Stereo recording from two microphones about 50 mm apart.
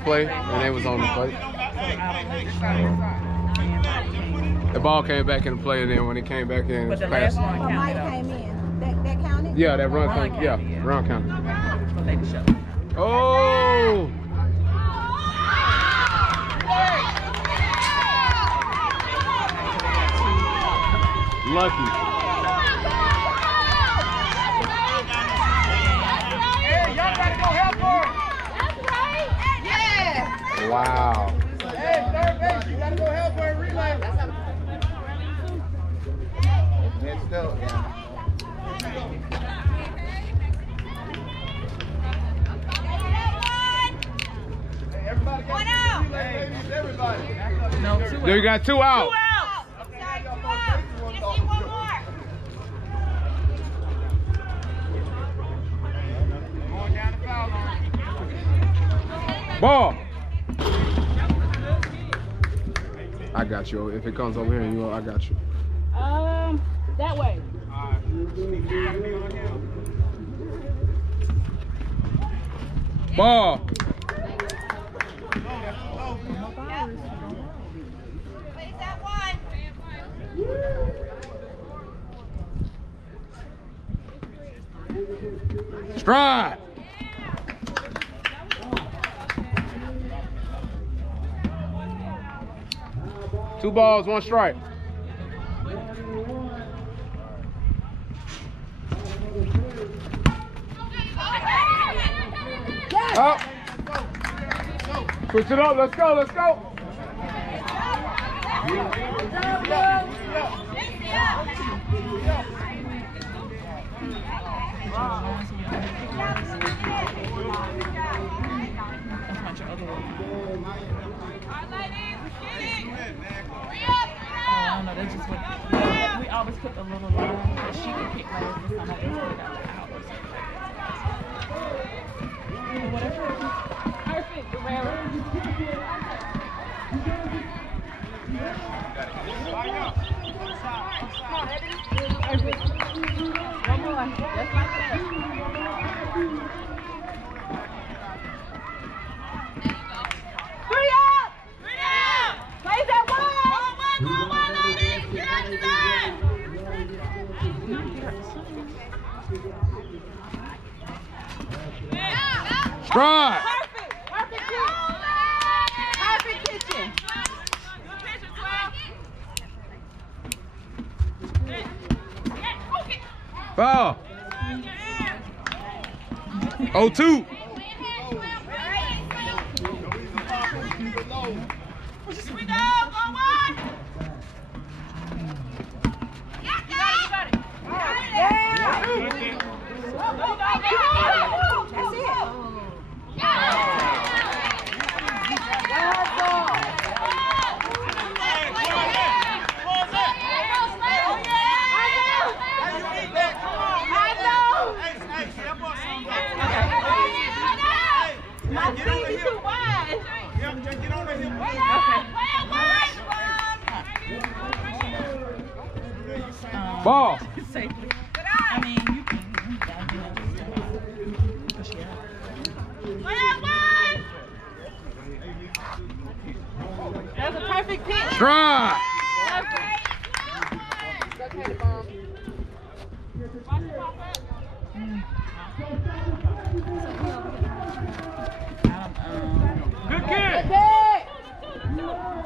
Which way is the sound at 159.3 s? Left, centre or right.
Left.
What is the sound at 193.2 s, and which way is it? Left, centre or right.
Run, left.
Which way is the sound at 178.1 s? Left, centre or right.
Left.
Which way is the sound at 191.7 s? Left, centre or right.
Left.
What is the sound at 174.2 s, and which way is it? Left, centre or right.
Run, left.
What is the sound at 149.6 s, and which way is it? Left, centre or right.
Run, left.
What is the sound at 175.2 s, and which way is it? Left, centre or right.
Run, left.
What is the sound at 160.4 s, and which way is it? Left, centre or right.
Clip-clop, left.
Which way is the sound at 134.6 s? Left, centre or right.
Left.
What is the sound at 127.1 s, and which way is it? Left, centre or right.
Speech, left.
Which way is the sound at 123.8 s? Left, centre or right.
Centre.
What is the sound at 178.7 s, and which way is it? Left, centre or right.
Run, left.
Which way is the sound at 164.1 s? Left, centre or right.
Centre.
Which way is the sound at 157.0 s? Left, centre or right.
Centre.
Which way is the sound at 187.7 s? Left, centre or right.
Left.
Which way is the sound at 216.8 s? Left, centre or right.
Left.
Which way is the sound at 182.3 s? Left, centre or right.
Centre.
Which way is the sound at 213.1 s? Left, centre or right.
Left.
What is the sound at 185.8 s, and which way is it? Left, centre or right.
Horse, centre.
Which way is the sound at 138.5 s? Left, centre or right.
Left.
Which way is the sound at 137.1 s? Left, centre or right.
Left.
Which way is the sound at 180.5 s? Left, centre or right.
Left.